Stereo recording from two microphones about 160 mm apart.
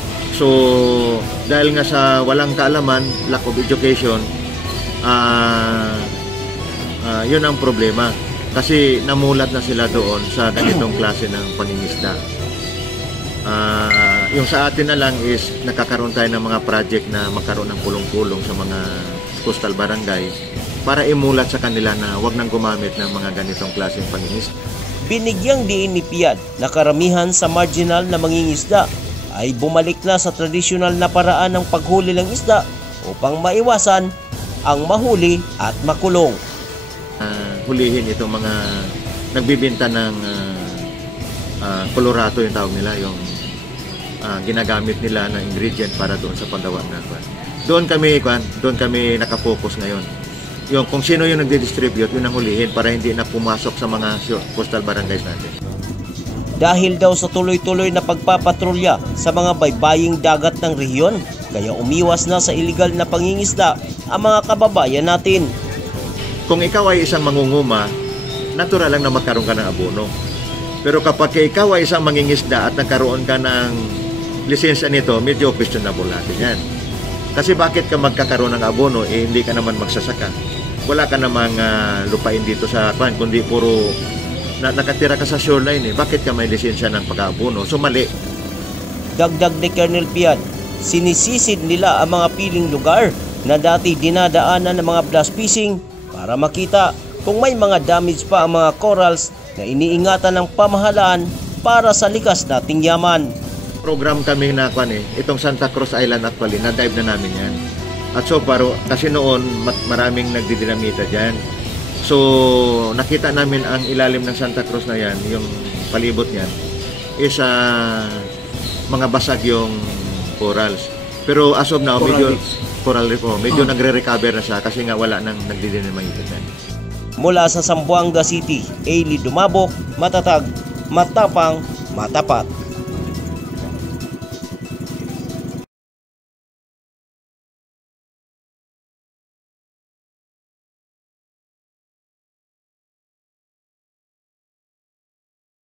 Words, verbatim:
So, dahil nga sa walang kaalaman, lack of education, uh, uh, yun ang problema. Kasi namulat na sila doon sa ganitong klase ng pangingisda. Uh, yung sa atin na lang is nakakaroon tayo ng mga project na magkaroon ng pulong-pulong sa mga coastal barangay para imulat sa kanila na wag nang gumamit ng mga ganitong klaseng pangingisda. Binigyang diin ni Piad na karamihan sa marginal na mangingisda ay bumalik na sa tradisyonal na paraan ng paghuli ng isda upang maiwasan ang mahuli at makulong. Uh, hulihin itong mga nagbibenta ng uh, uh, kolorato yung tawag nila, yung uh, ginagamit nila na ingredient para doon sa paggawa na kwan. Doon kami, kwan, doon kami nakapokus ngayon. Yung kung sino yung nagdi-distribute, yun ang hulihin para hindi na pumasok sa mga coastal barangays natin. Dahil daw sa tuloy-tuloy na pagpapatrolya sa mga baybaying dagat ng rehiyon, kaya umiwas na sa iligal na pangingisda ang mga kababayan natin. Kung ikaw ay isang mangunguma, natural lang na magkaroon ka ng abono. Pero kapag ikaw ay isang mangingisda at nagkaroon ka ng lisensya nito, medyo questionable natin yan. Kasi bakit ka magkakaroon ng abono, eh hindi ka naman magsasaka. Wala ka namang uh, lupain dito sa kwan, kundi puro na nakatira ka sa shoreline eh. Bakit ka may lisensya ng pag-aabono? So mali. Dagdag ni Colonel Piad, sinisisid nila ang mga piling lugar na dati dinadaanan ng mga blast fishing para makita kung may mga damage pa ang mga corals na iniingatan ng pamahalaan para sa likas nating yaman. Program kami na kwan eh, itong Santa Cruz Island actually, na-dive na namin yan. At so paro, kasi noon maraming nagdidinamita dyan. So, nakita namin ang ilalim ng Santa Cruz na yan, yung palibot niyan, is uh, mga basag yung corals. Pero as of now, coral medyo, coral reef, oh, medyo oh. nagre-recover na siya kasi nga wala nang nagdidinamita dyan. Mula sa Zamboanga City, Ailey Dumabok, matatag, matapang, matapat.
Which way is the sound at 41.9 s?
10° right (ahead or behind).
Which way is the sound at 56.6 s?
Centre (ahead or behind).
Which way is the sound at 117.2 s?
15° right (ahead or behind).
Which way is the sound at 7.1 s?
10° right (ahead or behind).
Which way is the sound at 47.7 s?
15° right (ahead or behind).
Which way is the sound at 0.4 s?
5° right (ahead or behind).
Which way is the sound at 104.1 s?
15° right (ahead or behind).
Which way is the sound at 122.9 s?
15° right (ahead or behind).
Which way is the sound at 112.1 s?
5° right (ahead or behind).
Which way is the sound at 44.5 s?
15° right (ahead or behind).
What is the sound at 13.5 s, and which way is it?
Speech, 10° right (ahead or behind).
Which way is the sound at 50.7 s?
15° right (ahead or behind).